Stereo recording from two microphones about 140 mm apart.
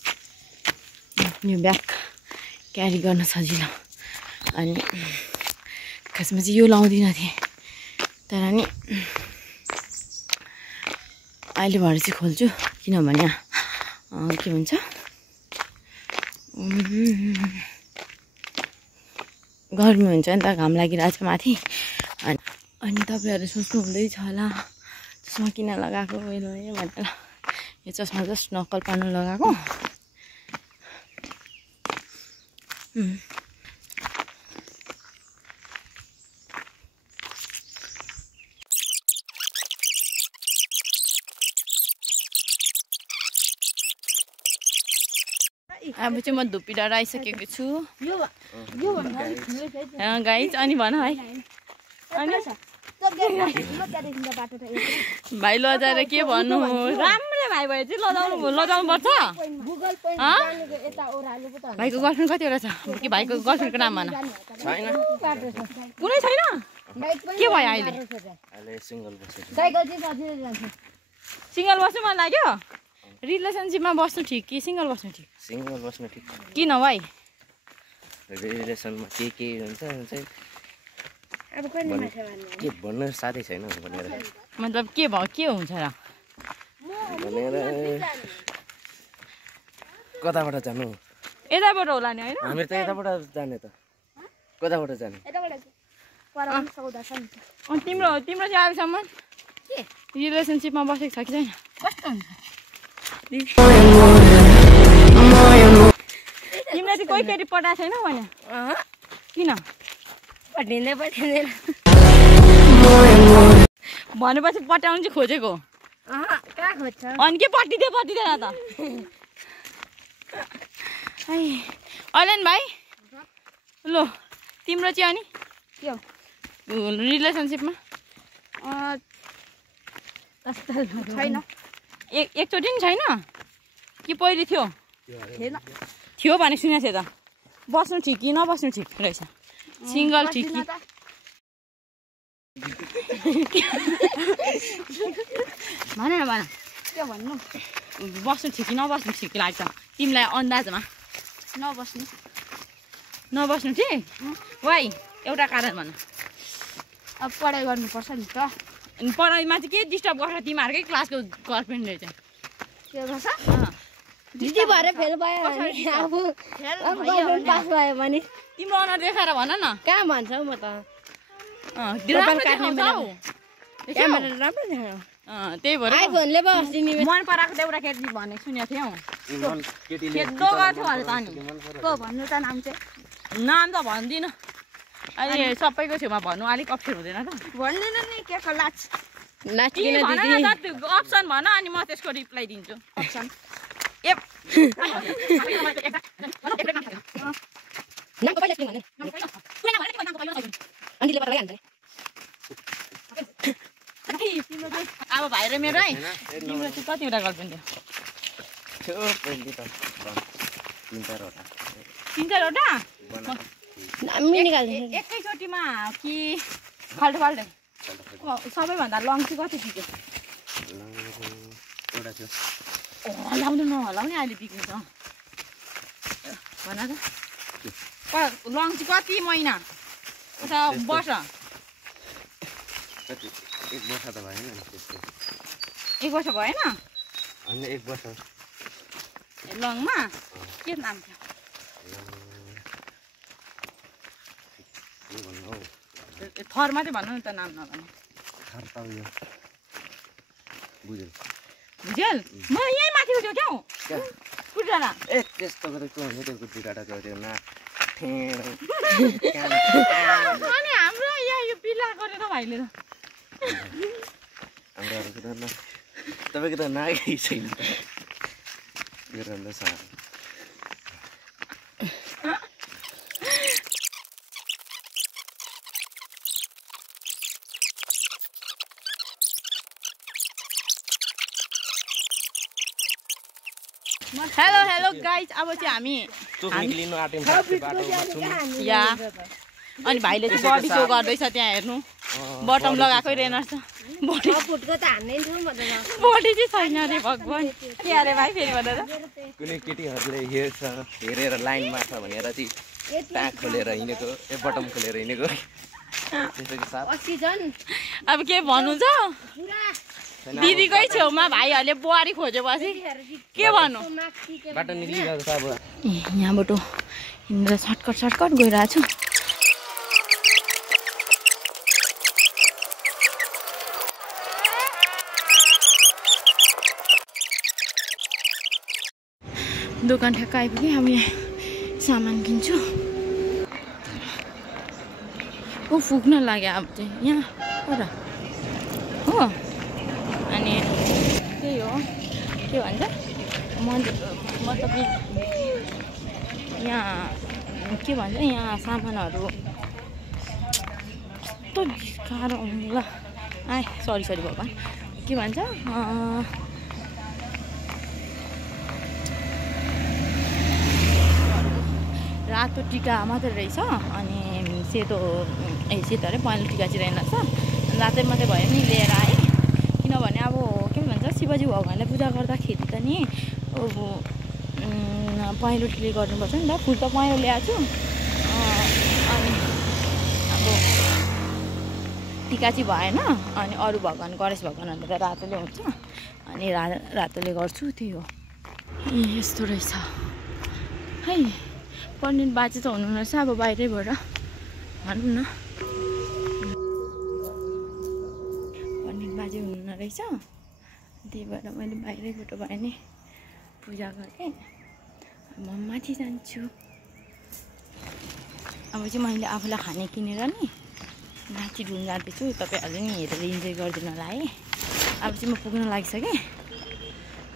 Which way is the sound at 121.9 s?
Centre (ahead or behind).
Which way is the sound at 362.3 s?
10° left (ahead or behind).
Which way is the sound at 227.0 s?
10° right (ahead or behind).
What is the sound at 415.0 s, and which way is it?
Speech, centre (ahead or behind).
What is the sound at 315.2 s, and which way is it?
Speech, 10° left (ahead or behind).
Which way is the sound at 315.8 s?
5° right (ahead or behind).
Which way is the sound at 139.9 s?
5° right (ahead or behind).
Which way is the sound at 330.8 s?
55° left (ahead or behind).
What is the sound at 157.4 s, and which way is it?
Speech, 30° left (ahead or behind).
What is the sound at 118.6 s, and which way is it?
Speech, 20° left (ahead or behind).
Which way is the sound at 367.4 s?
65° left (ahead or behind).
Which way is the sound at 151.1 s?
30° left (ahead or behind).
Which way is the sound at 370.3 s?
10° right (ahead or behind).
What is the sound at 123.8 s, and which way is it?
A woman's voice, 10° right (ahead or behind).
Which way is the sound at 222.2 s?
25° right (ahead or behind).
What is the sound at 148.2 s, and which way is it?
Speech, centre (ahead or behind).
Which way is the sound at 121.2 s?
15° right (ahead or behind).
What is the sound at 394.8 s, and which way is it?
Speech, 10° left (ahead or behind).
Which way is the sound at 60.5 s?
40° right (ahead or behind).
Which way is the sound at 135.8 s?
10° right (ahead or behind).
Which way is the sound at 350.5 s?
Centre (ahead or behind).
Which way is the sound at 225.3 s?
5° right (ahead or behind).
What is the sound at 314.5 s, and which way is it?
Speech, 30° left (ahead or behind).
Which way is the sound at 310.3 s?
Centre (ahead or behind).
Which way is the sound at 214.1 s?
40° right (ahead or behind).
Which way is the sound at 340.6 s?
55° left (ahead or behind).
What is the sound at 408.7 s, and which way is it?
Speech, centre (ahead or behind).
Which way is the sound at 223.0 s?
Centre (ahead or behind).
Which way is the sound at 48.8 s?
20° left (ahead or behind).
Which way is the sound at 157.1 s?
5° left (ahead or behind).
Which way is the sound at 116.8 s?
25° right (ahead or behind).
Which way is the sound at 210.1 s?
10° left (ahead or behind).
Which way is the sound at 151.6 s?
15° left (ahead or behind).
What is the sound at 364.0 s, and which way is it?
Vehicle, 5° left (ahead or behind).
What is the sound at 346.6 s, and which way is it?
Speech, 10° left (ahead or behind).